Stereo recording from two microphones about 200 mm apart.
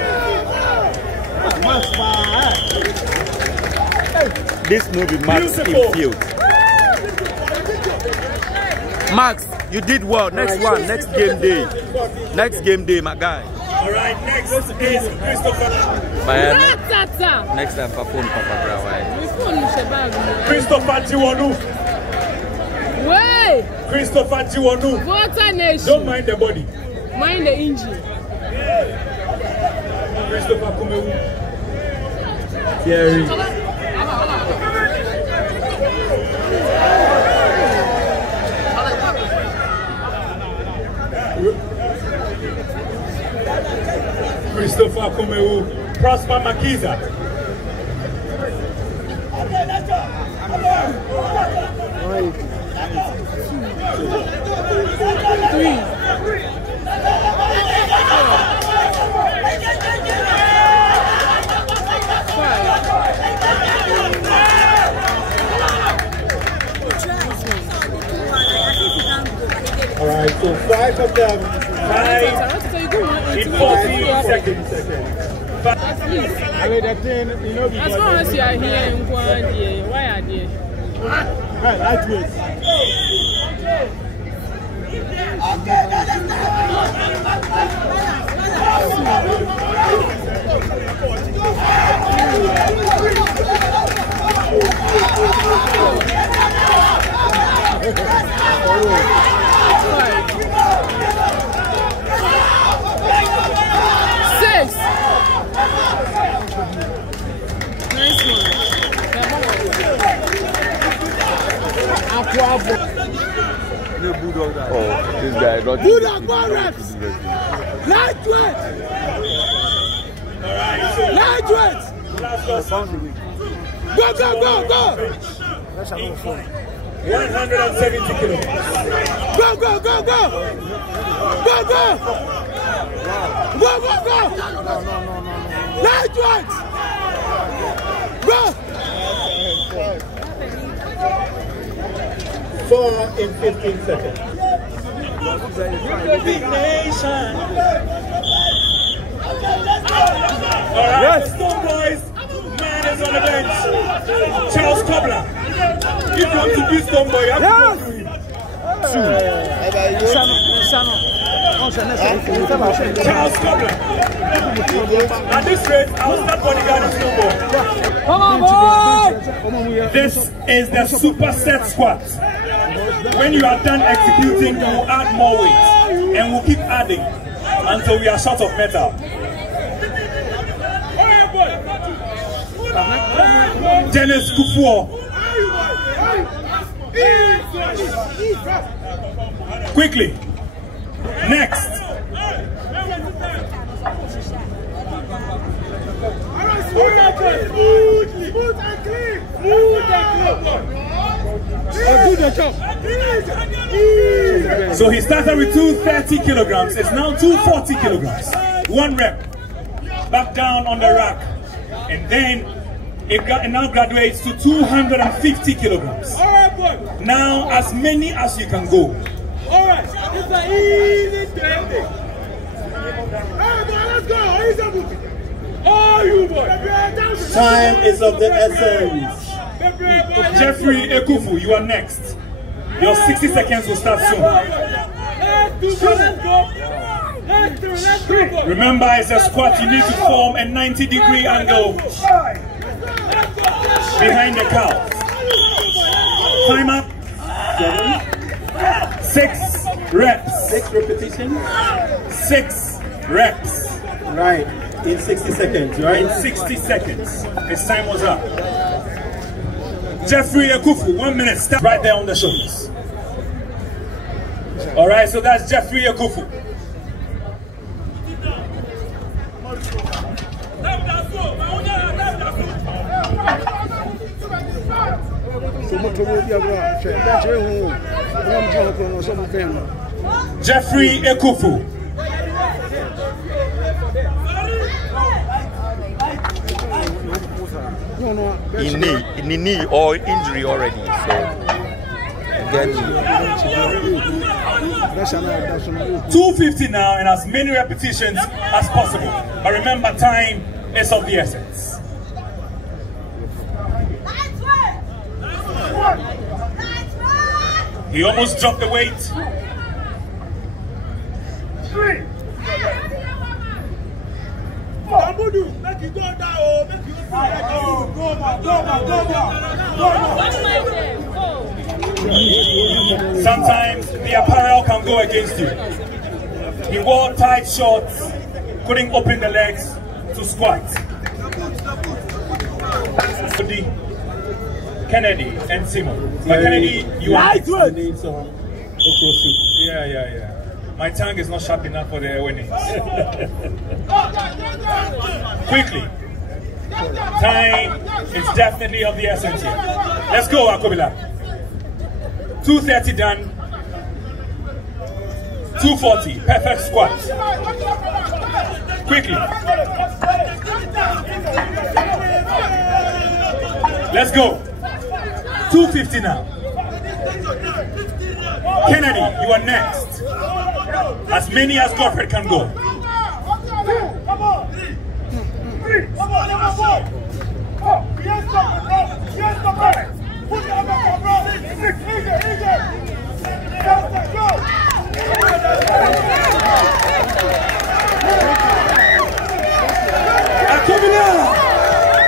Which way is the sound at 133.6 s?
55° left (ahead or behind).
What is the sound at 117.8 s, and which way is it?
Speech, 60° left (ahead or behind).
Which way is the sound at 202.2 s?
60° left (ahead or behind).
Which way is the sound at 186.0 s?
55° right (ahead or behind).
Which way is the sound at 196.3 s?
60° right (ahead or behind).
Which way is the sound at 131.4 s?
55° left (ahead or behind).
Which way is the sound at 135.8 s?
55° left (ahead or behind).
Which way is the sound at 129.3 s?
55° left (ahead or behind).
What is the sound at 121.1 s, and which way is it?
Speech, 60° left (ahead or behind).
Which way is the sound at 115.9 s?
60° left (ahead or behind).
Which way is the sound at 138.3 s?
55° left (ahead or behind).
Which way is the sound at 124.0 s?
55° left (ahead or behind).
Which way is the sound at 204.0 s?
60° right (ahead or behind).